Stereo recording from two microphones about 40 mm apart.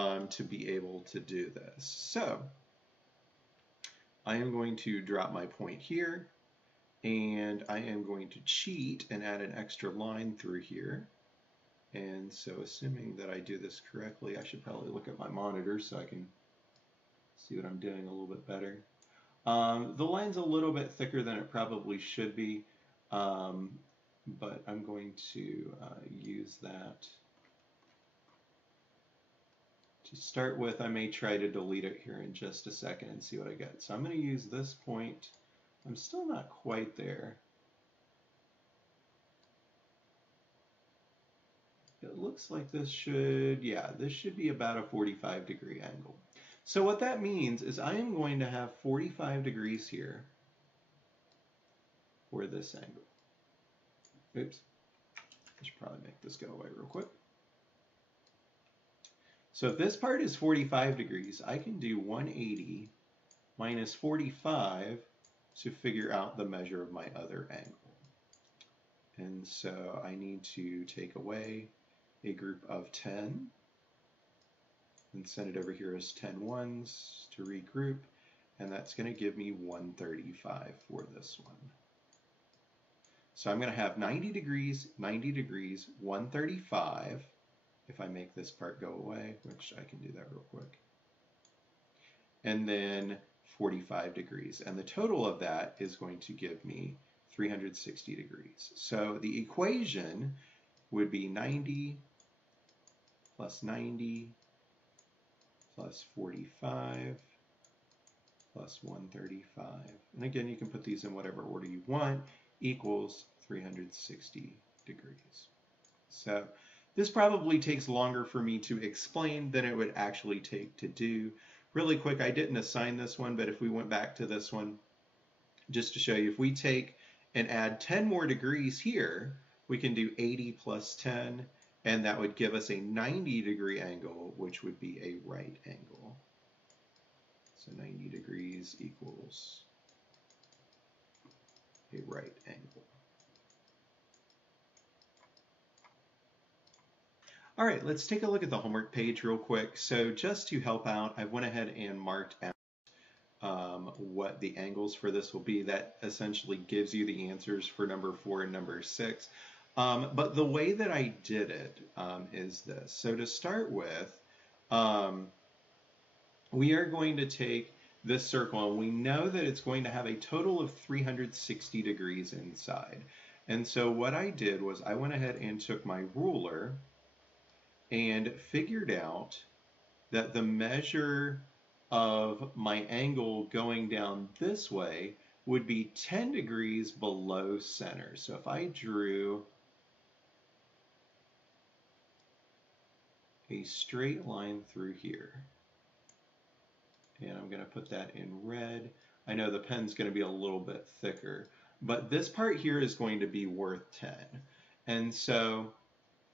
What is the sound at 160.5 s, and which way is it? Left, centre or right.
Speech, centre.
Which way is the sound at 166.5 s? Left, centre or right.
Right.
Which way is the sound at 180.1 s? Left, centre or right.
Centre.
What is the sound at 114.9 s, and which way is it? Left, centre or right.
Speech, centre.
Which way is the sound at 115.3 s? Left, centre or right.
Right.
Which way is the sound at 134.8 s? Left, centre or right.
Centre.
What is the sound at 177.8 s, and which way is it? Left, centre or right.
Speech, right.